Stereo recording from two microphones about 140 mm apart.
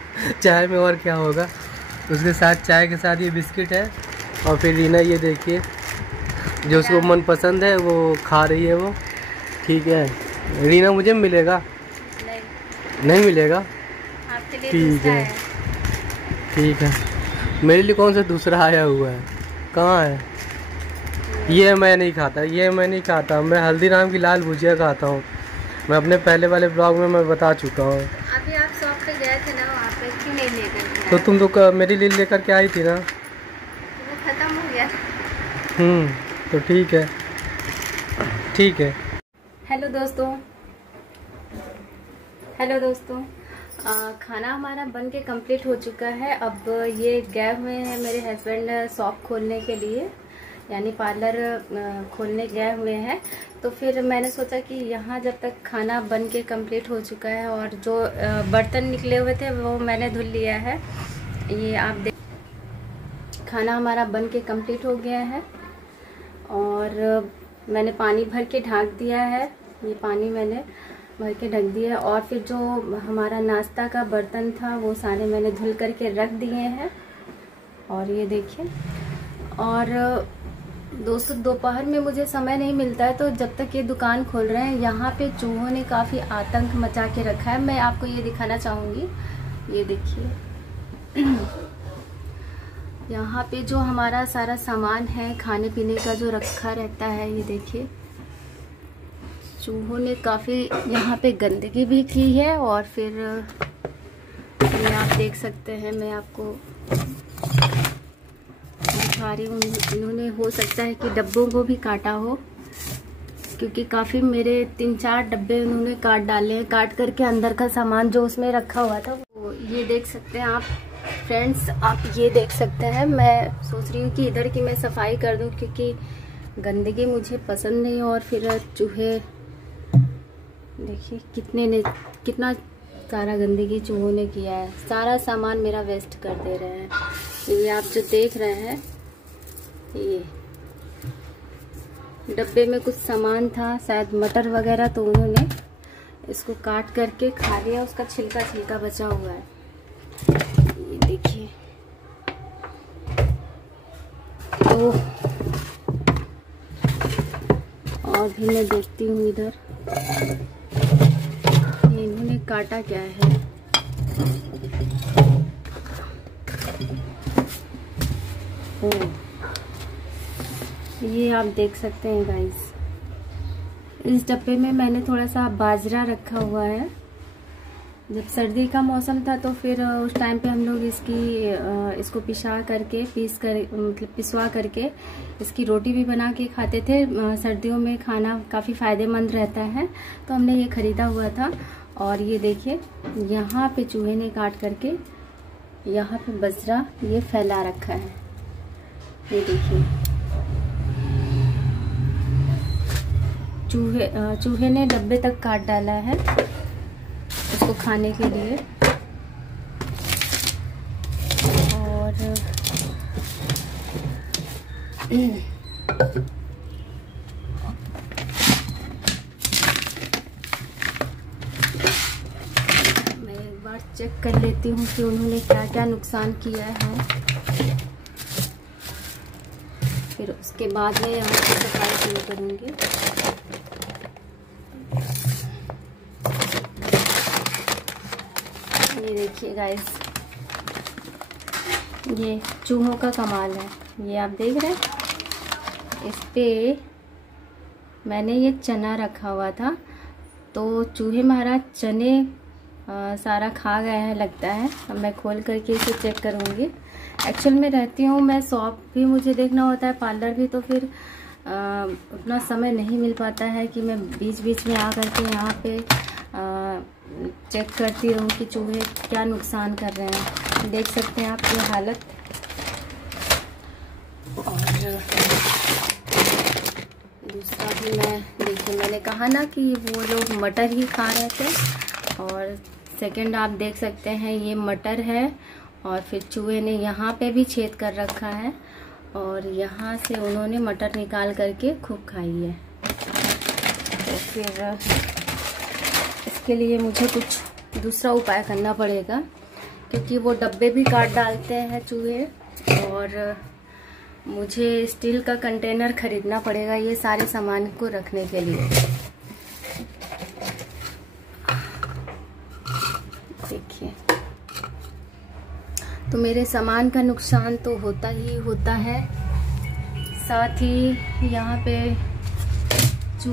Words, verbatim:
चाय में और क्या होगा, उसके साथ चाय के साथ ये बिस्किट है। और फिर रीना ये देखिए जो उसको मन पसंद है वो खा रही है वो। ठीक है रीना, मुझे मिलेगा? नहीं, नहीं मिलेगा। ठीक है ठीक है। मेरे लिए कौन सा दूसरा आया हुआ है? कहाँ है? ये मैं नहीं खाता, ये मैं नहीं खाता। मैं हल्दीराम की लाल भुजिया खाता हूँ। मैं अपने पहले वाले ब्लॉग में मैं बता चुका हूँ। अभी आप शॉप पे गए थे ना, वहाँ पे क्यों नहीं लेकर? तो तुम तो मेरे लिए लेकर के आई थी ना। वो खत्म हो गया। हम्म तो ठीक है ठीक है। हेलो दोस्तों, हेलो दोस्तों आ, खाना हमारा बन के कम्प्लीट हो चुका है। अब ये गए हुए हैं मेरे हस्बैंड शॉप खोलने के लिए, यानी पार्लर खोलने गए हुए हैं। तो फिर मैंने सोचा कि यहाँ जब तक खाना बन के कम्प्लीट हो चुका है और जो बर्तन निकले हुए थे वो मैंने धुल लिया है। ये आप देख, खाना हमारा बन के कम्प्लीट हो गया है और मैंने पानी भर के ढक दिया है। ये पानी मैंने भर के ढक दिया और फिर जो हमारा नाश्ता का बर्तन था वो सारे मैंने धुल करके रख दिए हैं। और ये देखिए, और दोस्तों दोपहर में मुझे समय नहीं मिलता है, तो जब तक ये दुकान खोल रहे हैं यहाँ पे चूहों ने काफ़ी आतंक मचा के रखा है। मैं आपको ये दिखाना चाहूँगी, ये देखिए यहाँ पे जो हमारा सारा सामान है खाने पीने का जो रखा रहता है, ये देखिए चूहों ने काफ़ी यहाँ पे गंदगी भी की है। और फिर ये आप देख सकते हैं, मैं आपको दिखा रही हूँ। इन्होंने हो सकता है कि डब्बों को भी काटा हो, क्योंकि काफ़ी मेरे तीन चार डब्बे उन्होंने काट डाले हैं। काट करके अंदर का सामान जो उसमें रखा हुआ था वो ये देख सकते हैं आप फ्रेंड्स, आप ये देख सकते हैं। मैं सोच रही हूँ कि इधर की मैं सफाई कर दूँ, क्योंकि गंदगी मुझे पसंद नहीं। और फिर चूहे देखिए कितने ने कितना सारा गंदगी चूहों ने किया है। सारा सामान मेरा वेस्ट कर दे रहे हैं। ये आप जो देख रहे हैं, ये डब्बे में कुछ सामान था, शायद मटर वगैरह, तो उन्होंने इसको काट करके खा लिया। उसका छिलका छिलका बचा हुआ है, ये देखिए। तो और भी मैं देखती हूँ इधर, इन्होंने काटा क्या है। ओ, ये आप देख सकते हैं गाइस, इस डब्बे में मैंने थोड़ा सा बाजरा रखा हुआ है। जब सर्दी का मौसम था तो फिर उस टाइम पे हम लोग इसकी इसको पिसा करके पीस कर मतलब पिसवा करके इसकी रोटी भी बना के खाते थे। सर्दियों में खाना काफ़ी फ़ायदेमंद रहता है, तो हमने ये ख़रीदा हुआ था। और ये देखिए यहाँ पे चूहे ने काट करके यहाँ पे बजरा ये फैला रखा है, ये देखिए चूहे चूहे ने डब्बे तक काट डाला है इसको खाने के लिए। और मैं एक बार चेक कर लेती हूँ कि उन्होंने क्या क्या नुकसान किया है, फिर उसके बाद में यहाँ की सफाई शुरू करूँगी। ये देखिए गाइस, ये चूहों का कमाल है, ये आप देख रहे हैं। इस पे मैंने ये चना रखा हुआ था तो चूहे महाराज चने आ, सारा खा गए हैं लगता है। अब मैं खोल करके इसे चेक करूँगी। एक्चुअल में रहती हूँ मैं, शॉप भी मुझे देखना होता है, पार्लर भी, तो फिर आ, उतना समय नहीं मिल पाता है कि मैं बीच बीच में आ करके यहाँ पे आ, चेक करती रहूँ कि चूहे क्या नुकसान कर रहे हैं। देख सकते हैं आप ये हालत। और दूसरा भी मैं देखिए, मैंने कहा ना कि वो लोग मटर ही खा रहे थे। और सेकंड आप देख सकते हैं ये मटर है, और फिर चूहे ने यहाँ पे भी छेद कर रखा है, और यहाँ से उन्होंने मटर निकाल करके खूब खाई है। तो फिर इसके लिए मुझे कुछ दूसरा उपाय करना पड़ेगा, क्योंकि वो डब्बे भी काट डालते हैं चूहे, और मुझे स्टील का कंटेनर खरीदना पड़ेगा ये सारे सामान को रखने के लिए। देखिए, तो मेरे सामान का नुकसान तो होता ही होता है, साथ ही यहाँ पे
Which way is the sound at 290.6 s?
Centre (ahead or behind).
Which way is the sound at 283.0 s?
10° right (ahead or behind).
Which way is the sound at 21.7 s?
5° left (ahead or behind).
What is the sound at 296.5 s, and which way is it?
Speech, 25° right (ahead or behind).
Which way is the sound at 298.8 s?
30° right (ahead or behind).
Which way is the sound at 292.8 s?
65° right (ahead or behind).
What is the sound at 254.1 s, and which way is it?
A woman's voice, 5° right (ahead or behind).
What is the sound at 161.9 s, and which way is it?
Music, 15° right (ahead or behind).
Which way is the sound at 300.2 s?
25° right (ahead or behind).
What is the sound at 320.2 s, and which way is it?
Music, 5° left (ahead or behind).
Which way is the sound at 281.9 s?
10° right (ahead or behind).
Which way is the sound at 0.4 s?
30° left (ahead or behind).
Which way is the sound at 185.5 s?
15° right (ahead or behind).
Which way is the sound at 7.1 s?
5° left (ahead or behind).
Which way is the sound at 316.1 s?
20° right (ahead or behind).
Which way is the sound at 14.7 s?
50° left (ahead or behind).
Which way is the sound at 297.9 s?
20° right (ahead or behind).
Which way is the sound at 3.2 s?
35° left (ahead or behind).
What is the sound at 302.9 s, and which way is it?
A woman's voice, 25° right (ahead or behind).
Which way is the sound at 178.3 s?
15° right (ahead or behind).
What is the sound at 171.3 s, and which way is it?
A woman's voice, 10° right (ahead or behind).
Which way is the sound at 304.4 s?
5° right (ahead or behind).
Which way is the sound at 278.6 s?
25° right (ahead or behind).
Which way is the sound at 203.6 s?
10° right (ahead or behind).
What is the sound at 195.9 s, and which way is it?
A woman's voice, 10° right (ahead or behind).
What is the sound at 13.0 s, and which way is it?
Speech, 15° left (ahead or behind).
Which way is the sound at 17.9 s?
20° left (ahead or behind).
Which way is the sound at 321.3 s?
5° right (ahead or behind).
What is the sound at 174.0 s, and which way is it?
A woman's voice, 15° right (ahead or behind).